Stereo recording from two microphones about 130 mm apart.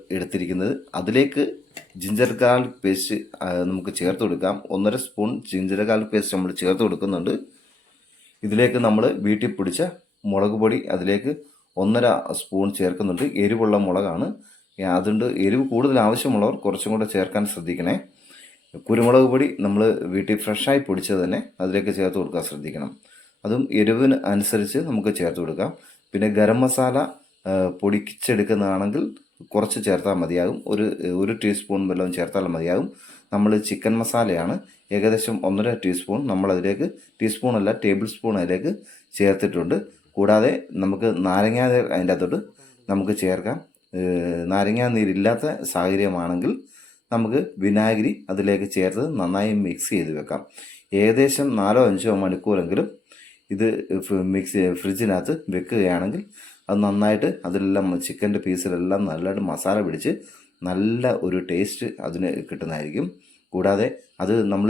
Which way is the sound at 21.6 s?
10° left (ahead or behind).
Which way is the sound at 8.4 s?
20° left (ahead or behind).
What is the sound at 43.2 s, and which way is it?
Speech, 20° left (ahead or behind).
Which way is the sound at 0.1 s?
15° left (ahead or behind).